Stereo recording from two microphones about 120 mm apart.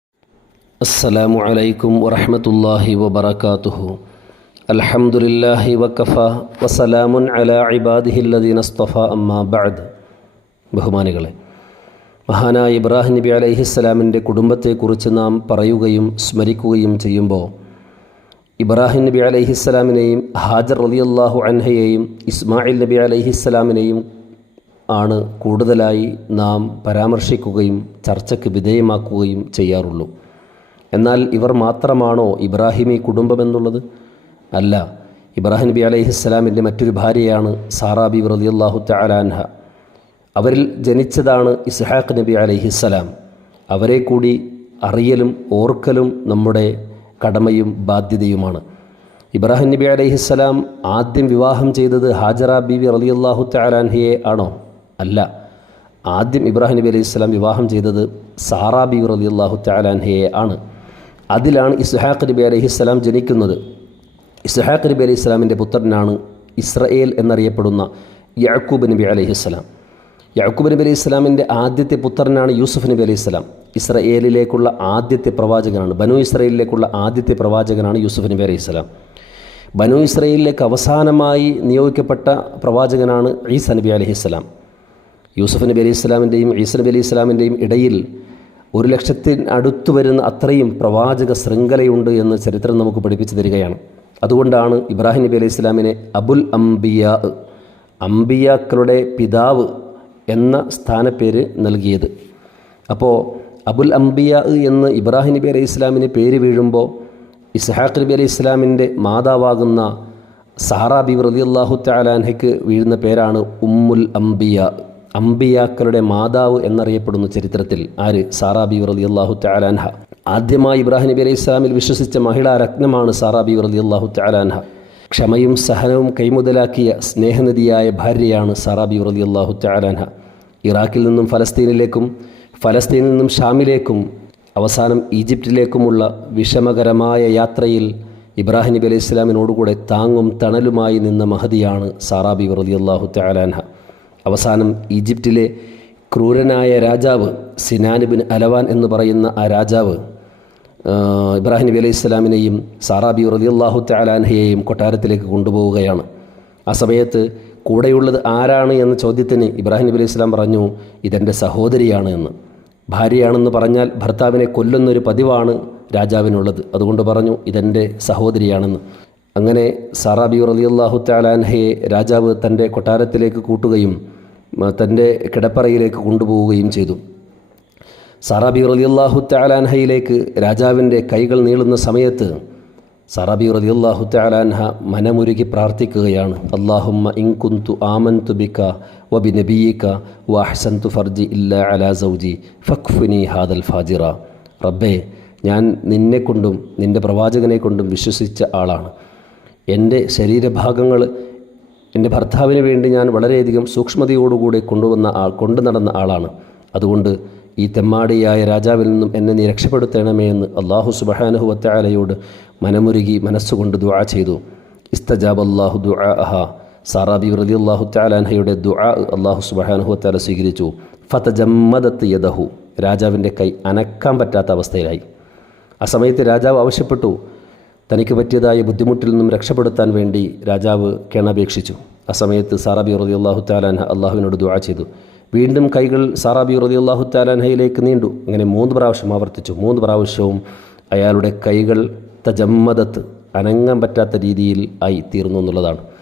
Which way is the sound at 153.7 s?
60° left (ahead or behind).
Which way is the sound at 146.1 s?
55° left (ahead or behind).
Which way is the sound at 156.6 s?
35° left (ahead or behind).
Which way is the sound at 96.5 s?
10° left (ahead or behind).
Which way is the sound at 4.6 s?
35° left (ahead or behind).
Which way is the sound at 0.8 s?
60° left (ahead or behind).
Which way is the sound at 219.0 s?
30° left (ahead or behind).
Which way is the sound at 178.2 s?
40° left (ahead or behind).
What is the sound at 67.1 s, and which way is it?
A man's voice, 30° left (ahead or behind).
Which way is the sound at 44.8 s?
30° left (ahead or behind).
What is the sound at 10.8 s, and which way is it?
A man's voice, 45° left (ahead or behind).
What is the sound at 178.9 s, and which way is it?
A man's voice, 40° left (ahead or behind).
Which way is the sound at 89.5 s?
35° left (ahead or behind).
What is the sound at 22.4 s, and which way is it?
A man's voice, 25° left (ahead or behind).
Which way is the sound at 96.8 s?
25° left (ahead or behind).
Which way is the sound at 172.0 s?
30° left (ahead or behind).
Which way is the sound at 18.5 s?
35° left (ahead or behind).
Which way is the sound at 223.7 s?
30° left (ahead or behind).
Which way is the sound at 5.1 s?
45° left (ahead or behind).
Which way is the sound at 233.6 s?
40° left (ahead or behind).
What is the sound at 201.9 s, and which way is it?
A man's voice, 35° left (ahead or behind).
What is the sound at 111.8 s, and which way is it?
A man's voice, 35° left (ahead or behind).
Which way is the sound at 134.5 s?
45° left (ahead or behind).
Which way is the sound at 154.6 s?
40° left (ahead or behind).